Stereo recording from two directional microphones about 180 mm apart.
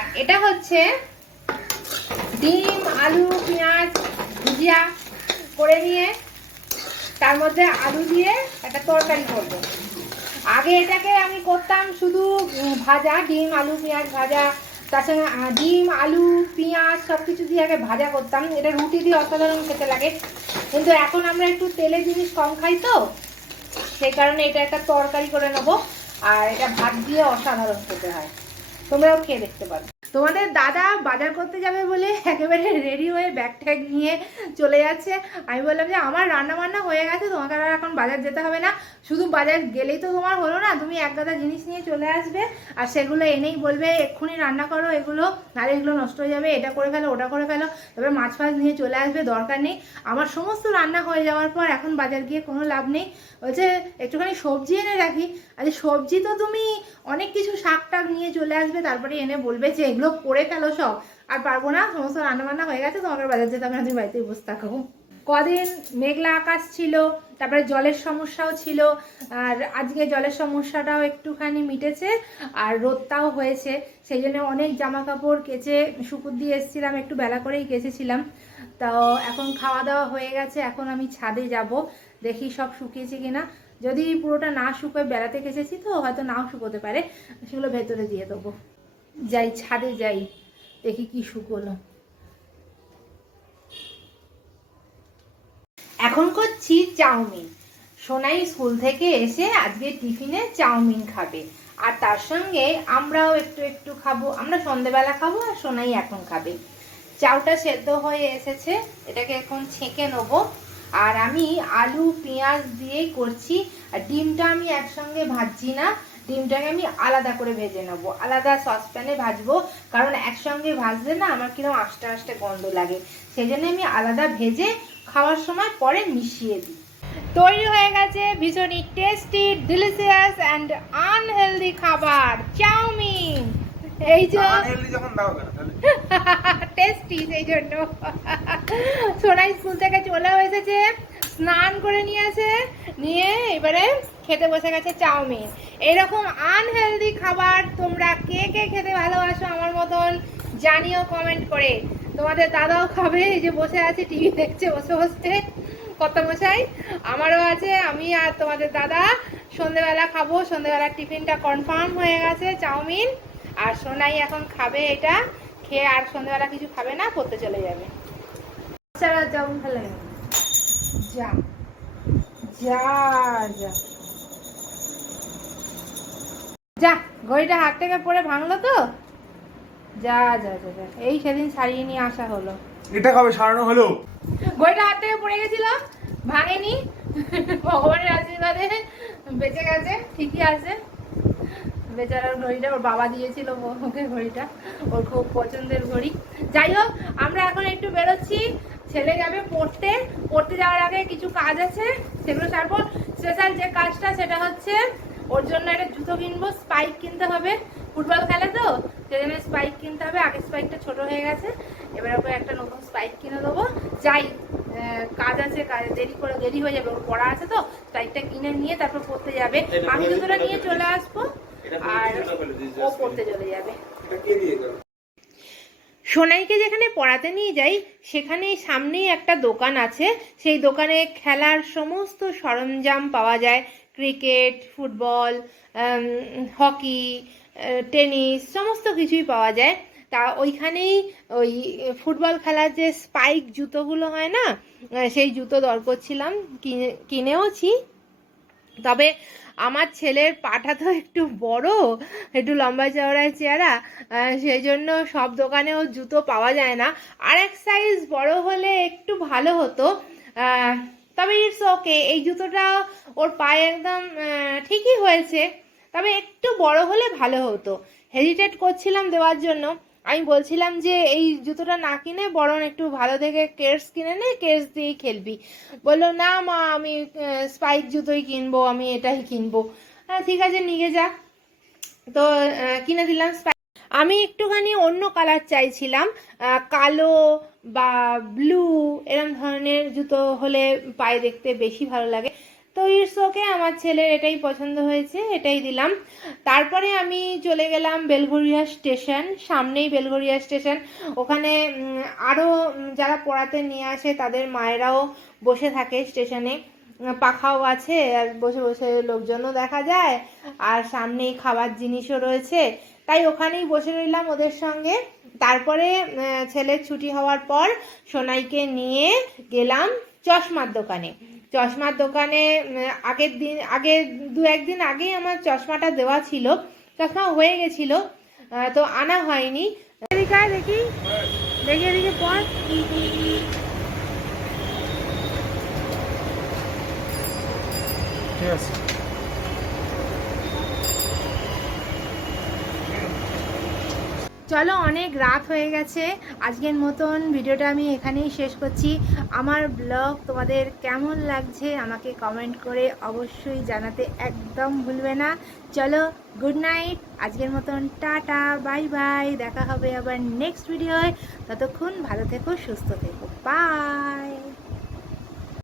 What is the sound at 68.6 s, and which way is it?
A woman's voice, centre (ahead or behind).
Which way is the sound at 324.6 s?
10° left (ahead or behind).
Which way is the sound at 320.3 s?
10° left (ahead or behind).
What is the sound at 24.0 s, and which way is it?
A woman's voice, centre (ahead or behind).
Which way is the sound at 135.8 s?
Centre (ahead or behind).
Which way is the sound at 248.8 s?
10° left (ahead or behind).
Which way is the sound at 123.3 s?
Centre (ahead or behind).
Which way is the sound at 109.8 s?
Centre (ahead or behind).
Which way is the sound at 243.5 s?
15° left (ahead or behind).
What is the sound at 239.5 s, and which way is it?
Speech, 15° left (ahead or behind).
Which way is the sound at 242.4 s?
Centre (ahead or behind).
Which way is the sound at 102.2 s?
5° left (ahead or behind).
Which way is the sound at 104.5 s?
5° left (ahead or behind).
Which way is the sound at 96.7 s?
Centre (ahead or behind).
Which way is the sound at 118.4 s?
5° left (ahead or behind).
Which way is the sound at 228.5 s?
Centre (ahead or behind).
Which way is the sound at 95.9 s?
5° left (ahead or behind).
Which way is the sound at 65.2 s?
5° left (ahead or behind).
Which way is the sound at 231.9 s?
15° left (ahead or behind).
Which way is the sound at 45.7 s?
5° right (ahead or behind).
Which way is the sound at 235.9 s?
Centre (ahead or behind).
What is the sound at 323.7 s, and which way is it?
A woman's voice, centre (ahead or behind).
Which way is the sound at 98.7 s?
Centre (ahead or behind).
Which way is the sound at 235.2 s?
Centre (ahead or behind).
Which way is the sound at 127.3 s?
Centre (ahead or behind).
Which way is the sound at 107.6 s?
Centre (ahead or behind).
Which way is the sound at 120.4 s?
5° left (ahead or behind).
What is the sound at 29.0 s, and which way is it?
A woman's voice, centre (ahead or behind).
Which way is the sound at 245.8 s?
15° left (ahead or behind).